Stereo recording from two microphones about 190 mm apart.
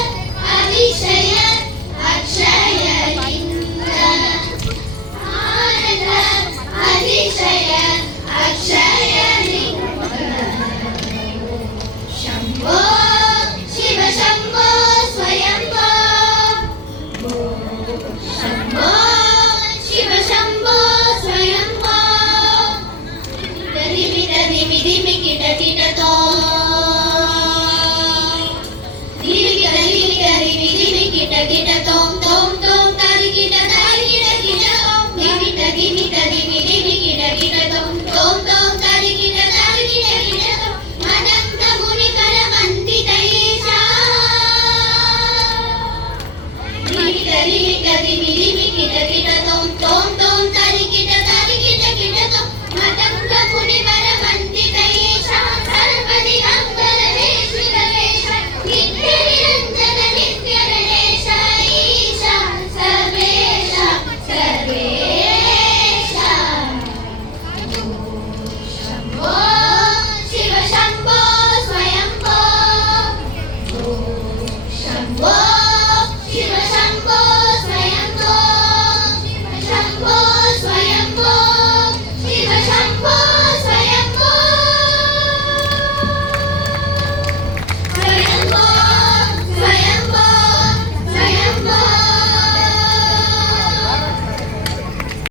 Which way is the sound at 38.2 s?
65° right (ahead or behind).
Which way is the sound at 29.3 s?
65° right (ahead or behind).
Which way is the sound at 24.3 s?
65° right (ahead or behind).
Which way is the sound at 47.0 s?
65° right (ahead or behind).